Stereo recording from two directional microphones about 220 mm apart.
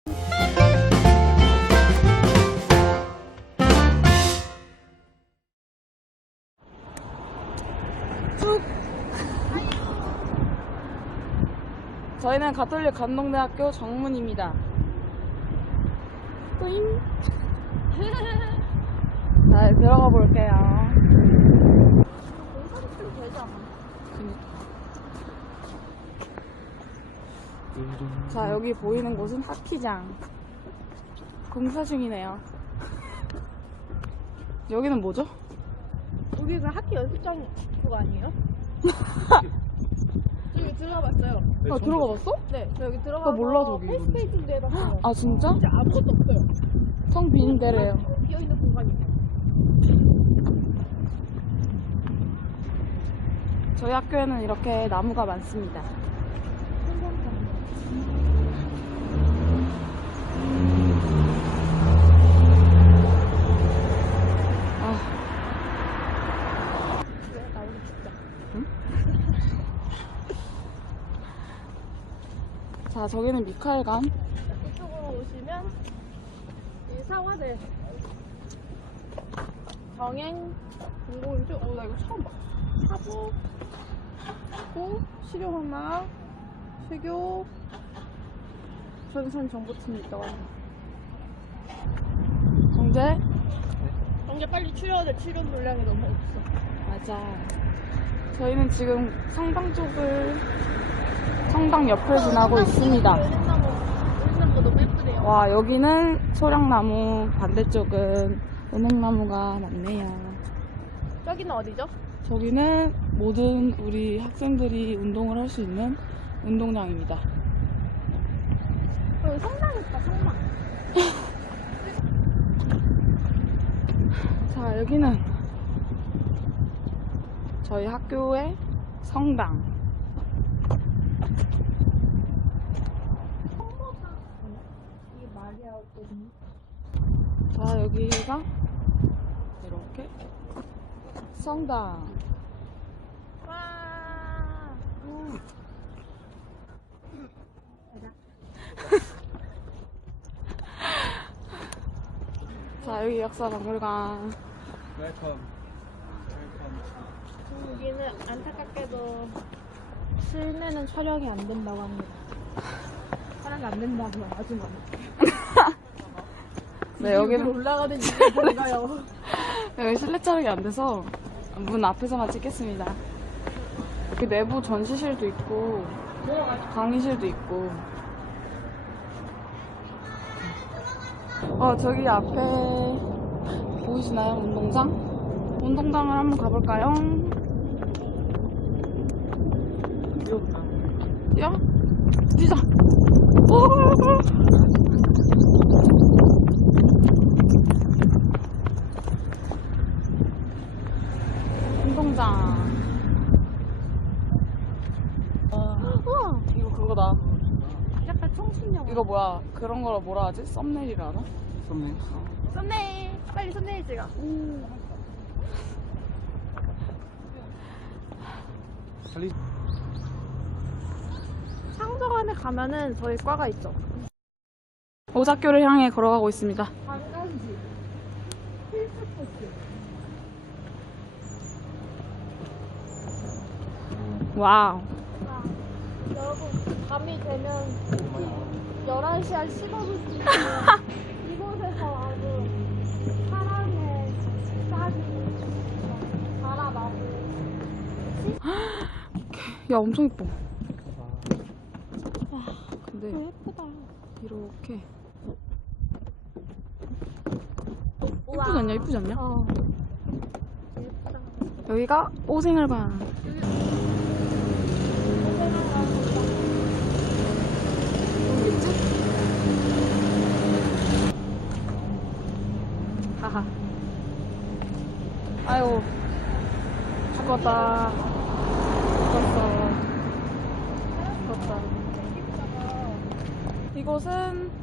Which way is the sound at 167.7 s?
10° right (ahead or behind).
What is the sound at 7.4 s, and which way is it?
Vehicle, 30° right (ahead or behind).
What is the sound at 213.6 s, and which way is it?
Owl, 5° right (ahead or behind).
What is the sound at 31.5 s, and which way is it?
Speech, 10° left (ahead or behind).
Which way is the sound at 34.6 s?
5° right (ahead or behind).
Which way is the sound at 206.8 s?
Centre (ahead or behind).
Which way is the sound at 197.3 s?
5° right (ahead or behind).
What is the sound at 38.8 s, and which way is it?
A woman's voice, 20° left (ahead or behind).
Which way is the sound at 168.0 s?
5° left (ahead or behind).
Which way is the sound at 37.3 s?
25° left (ahead or behind).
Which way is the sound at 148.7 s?
Centre (ahead or behind).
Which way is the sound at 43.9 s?
30° left (ahead or behind).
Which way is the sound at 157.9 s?
35° left (ahead or behind).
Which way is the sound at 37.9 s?
45° left (ahead or behind).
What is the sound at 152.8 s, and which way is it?
A woman's voice, 5° left (ahead or behind).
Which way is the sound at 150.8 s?
5° right (ahead or behind).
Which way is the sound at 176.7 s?
Centre (ahead or behind).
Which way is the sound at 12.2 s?
5° right (ahead or behind).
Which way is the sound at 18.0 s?
Centre (ahead or behind).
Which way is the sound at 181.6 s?
10° right (ahead or behind).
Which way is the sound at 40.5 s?
35° left (ahead or behind).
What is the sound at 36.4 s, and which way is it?
Speech, 10° right (ahead or behind).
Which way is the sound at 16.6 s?
20° left (ahead or behind).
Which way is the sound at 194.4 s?
Centre (ahead or behind).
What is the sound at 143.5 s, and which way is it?
Cat, 10° left (ahead or behind).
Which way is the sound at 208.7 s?
Centre (ahead or behind).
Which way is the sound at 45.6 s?
35° left (ahead or behind).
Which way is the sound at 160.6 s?
20° right (ahead or behind).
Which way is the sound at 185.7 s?
5° right (ahead or behind).